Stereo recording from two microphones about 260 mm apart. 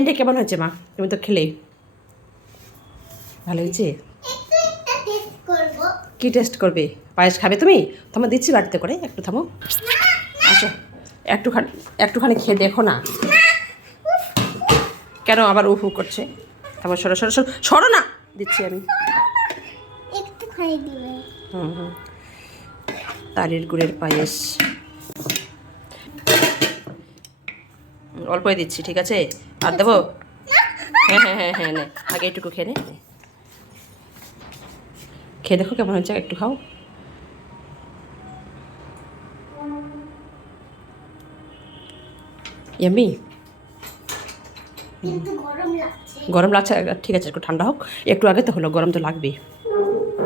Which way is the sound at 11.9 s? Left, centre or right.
Centre.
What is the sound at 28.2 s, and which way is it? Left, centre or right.
Speech, right.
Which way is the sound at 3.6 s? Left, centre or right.
Centre.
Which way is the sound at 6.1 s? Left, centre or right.
Left.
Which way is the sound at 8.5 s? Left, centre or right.
Centre.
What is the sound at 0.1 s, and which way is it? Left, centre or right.
A woman's voice, left.